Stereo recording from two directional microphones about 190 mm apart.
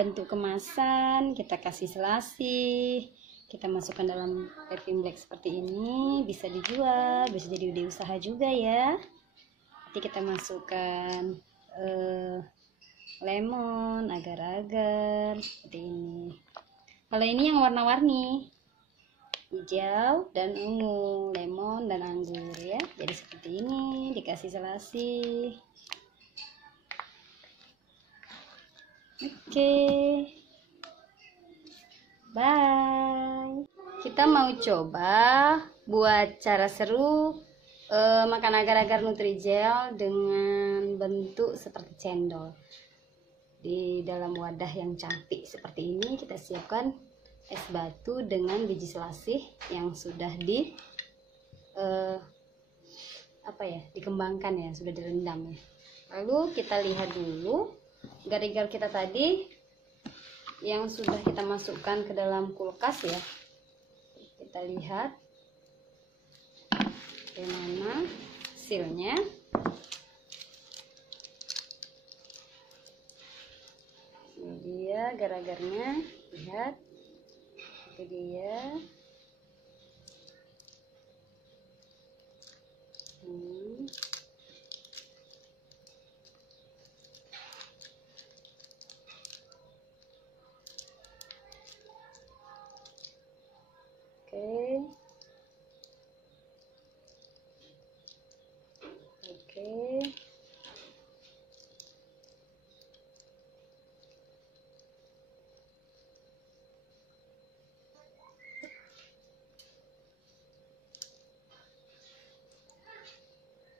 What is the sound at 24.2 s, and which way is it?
Speech, 45° right (ahead or behind).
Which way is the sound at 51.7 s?
10° right (ahead or behind).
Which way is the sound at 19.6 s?
40° right (ahead or behind).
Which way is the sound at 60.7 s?
10° right (ahead or behind).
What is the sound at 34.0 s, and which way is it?
A woman's voice, 15° right (ahead or behind).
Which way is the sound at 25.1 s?
40° right (ahead or behind).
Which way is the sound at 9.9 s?
40° right (ahead or behind).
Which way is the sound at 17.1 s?
30° right (ahead or behind).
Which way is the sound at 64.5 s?
15° right (ahead or behind).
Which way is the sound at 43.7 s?
10° right (ahead or behind).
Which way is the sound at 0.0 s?
35° right (ahead or behind).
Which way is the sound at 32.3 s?
35° right (ahead or behind).